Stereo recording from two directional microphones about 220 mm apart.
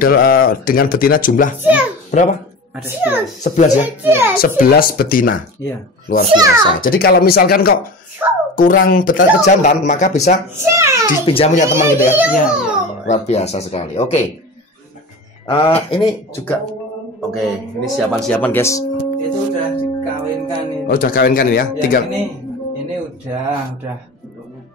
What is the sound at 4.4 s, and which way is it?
Speech, 40° left (ahead or behind).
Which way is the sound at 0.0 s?
40° left (ahead or behind).